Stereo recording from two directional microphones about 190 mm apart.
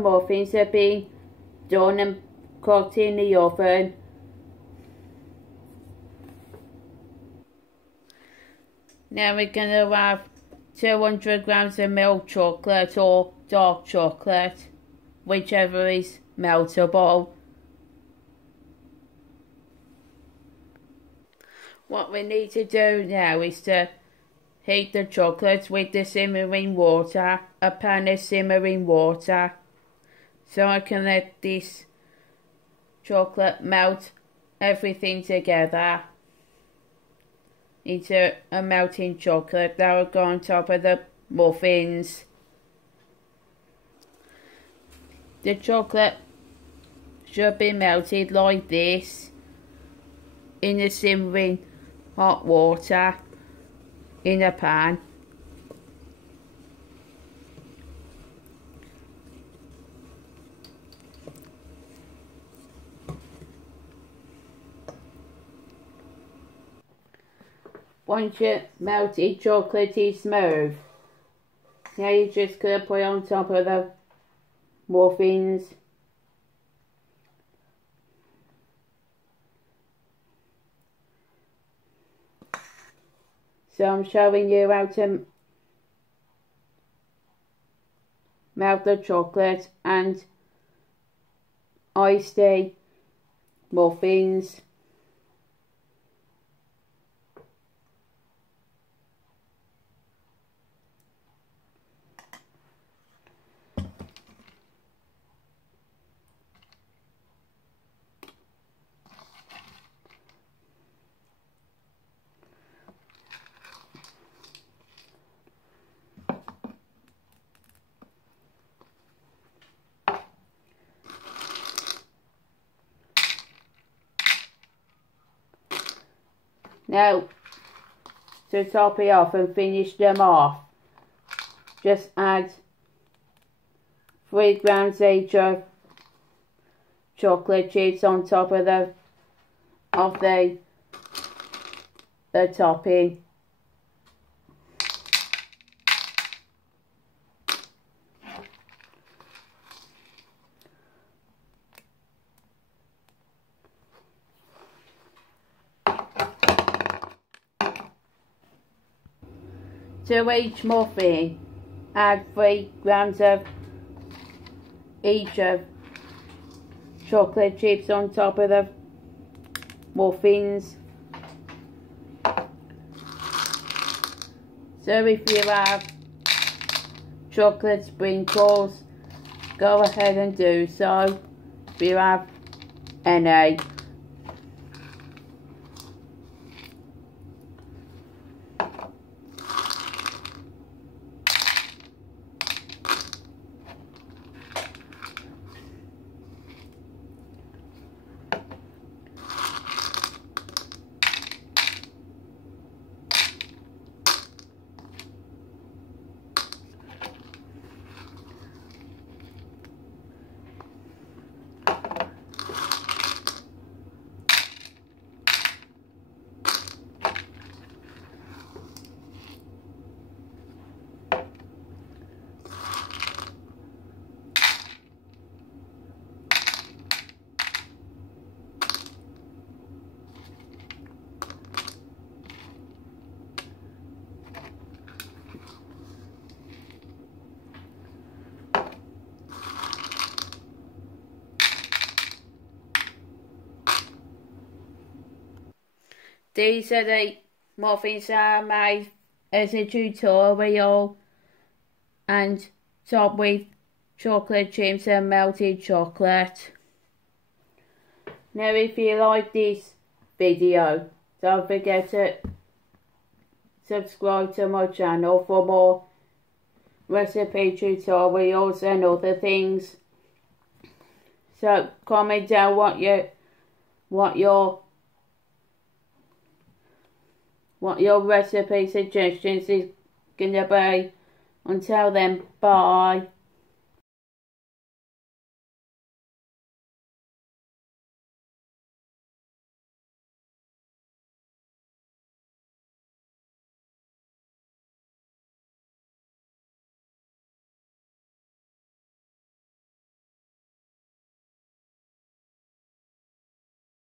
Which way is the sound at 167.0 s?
5° right (ahead or behind).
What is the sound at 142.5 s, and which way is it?
Speech, 10° left (ahead or behind).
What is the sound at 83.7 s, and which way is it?
Speech, 5° right (ahead or behind).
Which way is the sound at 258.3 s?
5° right (ahead or behind).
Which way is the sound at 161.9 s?
Centre (ahead or behind).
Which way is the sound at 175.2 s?
30° left (ahead or behind).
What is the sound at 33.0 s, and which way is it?
Speech, 40° left (ahead or behind).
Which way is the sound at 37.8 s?
45° left (ahead or behind).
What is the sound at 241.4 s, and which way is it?
Crushing, 30° left (ahead or behind).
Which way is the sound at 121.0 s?
45° left (ahead or behind).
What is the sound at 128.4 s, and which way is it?
Speech, 10° right (ahead or behind).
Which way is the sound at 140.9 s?
45° left (ahead or behind).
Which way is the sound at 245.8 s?
55° left (ahead or behind).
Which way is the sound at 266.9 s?
Centre (ahead or behind).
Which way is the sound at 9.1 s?
40° left (ahead or behind).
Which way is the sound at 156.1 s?
30° left (ahead or behind).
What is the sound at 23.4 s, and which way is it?
Speech, 40° left (ahead or behind).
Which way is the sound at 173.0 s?
45° left (ahead or behind).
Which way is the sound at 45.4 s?
40° left (ahead or behind).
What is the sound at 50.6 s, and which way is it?
Speech, 50° left (ahead or behind).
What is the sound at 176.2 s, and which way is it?
Crushing, 30° left (ahead or behind).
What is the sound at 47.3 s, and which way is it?
Speech, 40° left (ahead or behind).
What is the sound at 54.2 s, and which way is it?
Speech, 50° left (ahead or behind).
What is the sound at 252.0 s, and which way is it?
A woman's voice, 50° left (ahead or behind).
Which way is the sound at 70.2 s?
10° right (ahead or behind).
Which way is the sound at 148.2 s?
40° left (ahead or behind).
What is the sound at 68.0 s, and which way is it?
Speech, 10° right (ahead or behind).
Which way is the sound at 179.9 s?
10° left (ahead or behind).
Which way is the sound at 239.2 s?
45° left (ahead or behind).